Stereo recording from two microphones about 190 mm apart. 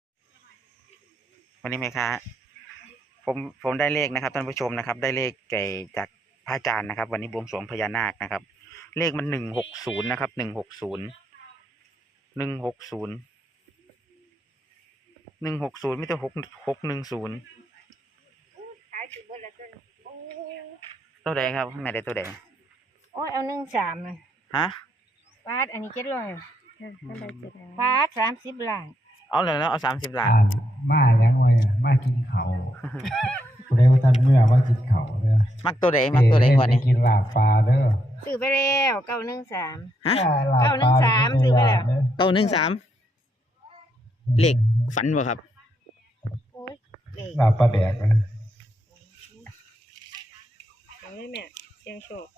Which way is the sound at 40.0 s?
30° left (ahead or behind).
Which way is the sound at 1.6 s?
10° left (ahead or behind).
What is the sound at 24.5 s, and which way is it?
Speech, 25° left (ahead or behind).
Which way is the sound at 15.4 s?
15° left (ahead or behind).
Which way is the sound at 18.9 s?
40° right (ahead or behind).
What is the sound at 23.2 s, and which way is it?
Speech, 15° right (ahead or behind).